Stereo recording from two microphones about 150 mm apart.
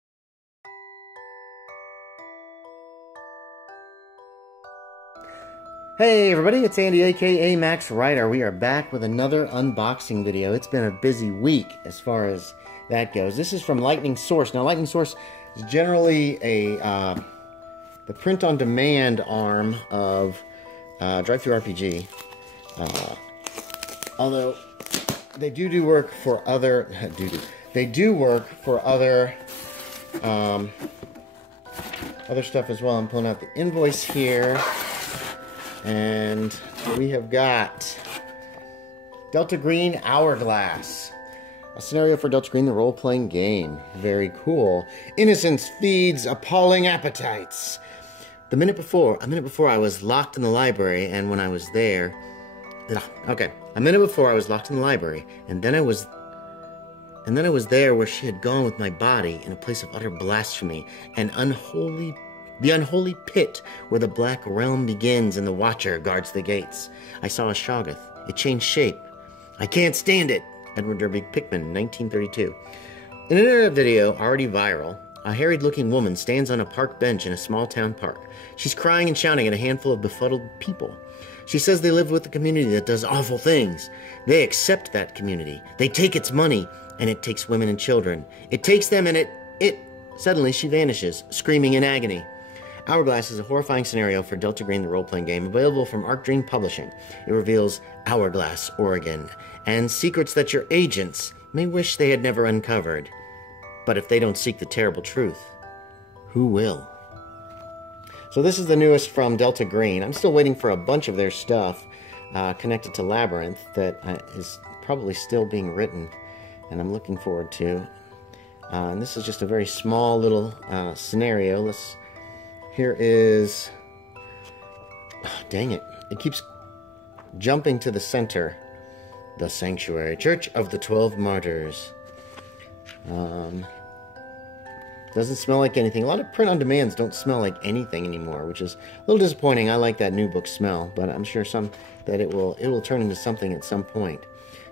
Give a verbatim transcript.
Hey everybody, it's Andy aka Max Rider. We are back with another unboxing video. It's been a busy week as far as that goes. This is from Lightning Source. Now Lightning Source is generally a uh, the print-on-demand arm of uh, DriveThruRPG. Uh, although they do do work for other do do they do work for other um, other stuff as well. I'm pulling out the invoice here. And we have got Delta Green Hourglass. A scenario for Delta Green, the role-playing game. Very cool. Innocence feeds appalling appetites. The minute before, a minute before I was locked in the library, and when I was there... Okay, a minute before I was locked in the library, and then I was... And then I was there where she had gone with my body in a place of utter blasphemy and unholy... The unholy pit where the black realm begins and the Watcher guards the gates. I saw a Shoggoth. It changed shape. I can't stand it. Edward Derby Pickman, nineteen thirty-two. In an internet video already viral, a harried-looking woman stands on a park bench in a small-town park. She's crying and shouting at a handful of befuddled people. She says they live with a community that does awful things. They accept that community. They take its money, and it takes women and children. It takes them, and it... it... Suddenly, she vanishes, screaming in agony. Hourglass is a horrifying scenario for Delta Green, the role-playing game, available from Arc Dream Publishing. It reveals Hourglass, Oregon, and secrets that your agents may wish they had never uncovered. But if they don't seek the terrible truth, who will? So this is the newest from Delta Green. I'm still waiting for a bunch of their stuff uh, connected to Labyrinth that uh, is probably still being written, and I'm looking forward to. Uh, and this is just a very small little uh, scenario. Let's... Here is, oh, dang it, it keeps jumping to the center. The Sanctuary, Church of the Twelve Martyrs. Um, doesn't smell like anything. A lot of print-on-demands don't smell like anything anymore, which is a little disappointing. I like that new book smell, but I'm sure some that it will it will turn into something at some point.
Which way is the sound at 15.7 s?
60° left (ahead or behind).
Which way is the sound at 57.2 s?
80° left.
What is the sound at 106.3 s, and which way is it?
Speech, 60° left (ahead or behind).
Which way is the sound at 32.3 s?
60° left (ahead or behind).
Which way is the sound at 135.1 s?
55° left (ahead or behind).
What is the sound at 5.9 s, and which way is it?
Speech, 15° left (ahead or behind).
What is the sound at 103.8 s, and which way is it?
Speech, 65° left (ahead or behind).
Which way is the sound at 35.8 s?
60° left (ahead or behind).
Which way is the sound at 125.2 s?
55° left (ahead or behind).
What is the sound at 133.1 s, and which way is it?
Speech, 55° left (ahead or behind).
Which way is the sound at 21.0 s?
60° left (ahead or behind).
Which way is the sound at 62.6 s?
70° left (ahead or behind).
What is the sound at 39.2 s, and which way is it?
Speech, 65° left (ahead or behind).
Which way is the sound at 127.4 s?
55° left (ahead or behind).